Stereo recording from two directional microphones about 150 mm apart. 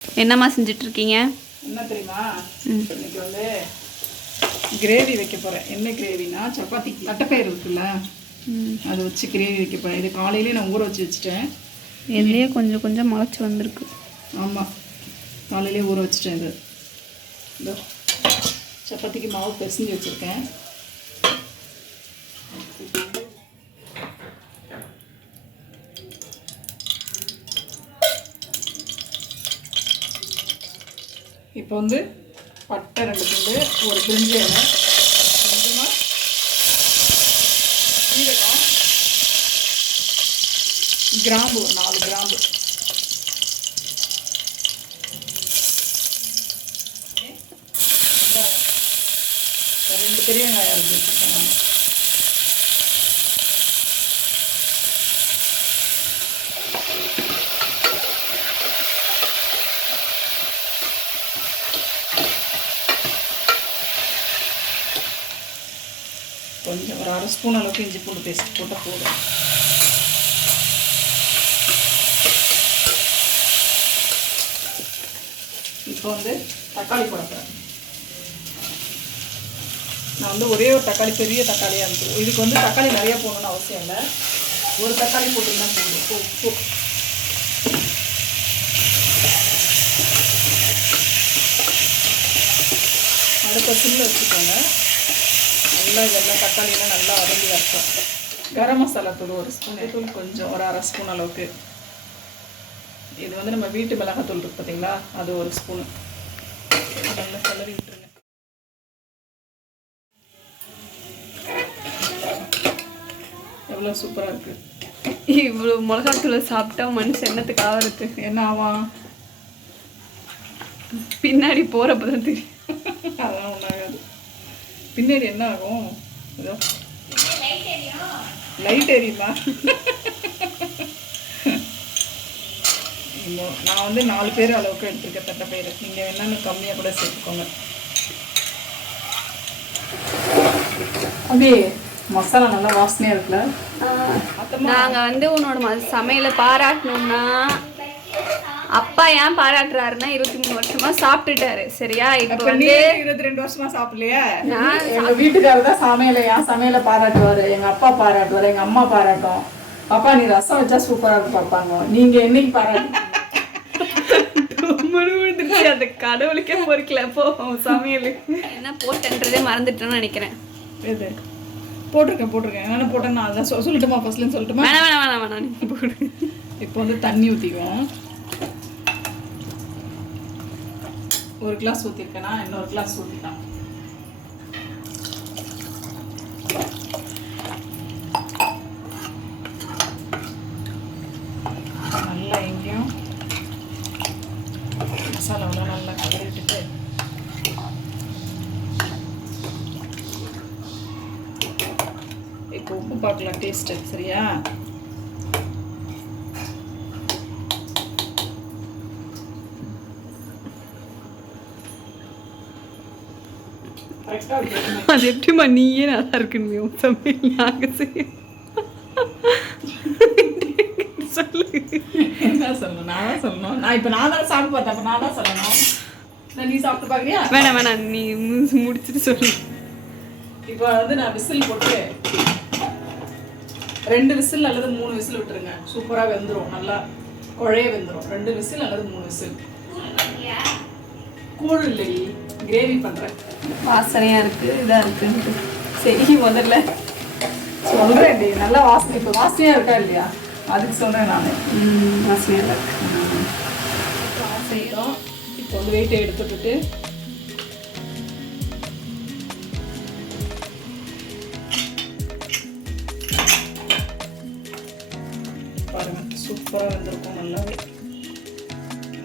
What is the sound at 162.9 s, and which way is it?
Laughter, 55° left (ahead or behind).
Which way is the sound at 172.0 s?
65° left (ahead or behind).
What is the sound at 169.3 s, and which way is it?
Speech, 5° right (ahead or behind).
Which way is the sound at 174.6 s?
Centre (ahead or behind).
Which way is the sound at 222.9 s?
Centre (ahead or behind).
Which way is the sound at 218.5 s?
Centre (ahead or behind).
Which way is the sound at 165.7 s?
5° right (ahead or behind).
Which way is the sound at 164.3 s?
50° left (ahead or behind).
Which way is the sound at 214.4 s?
Centre (ahead or behind).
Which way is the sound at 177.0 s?
75° left (ahead or behind).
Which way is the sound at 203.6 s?
70° left (ahead or behind).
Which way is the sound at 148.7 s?
10° right (ahead or behind).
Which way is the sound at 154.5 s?
10° right (ahead or behind).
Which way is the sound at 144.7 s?
10° right (ahead or behind).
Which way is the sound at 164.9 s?
5° right (ahead or behind).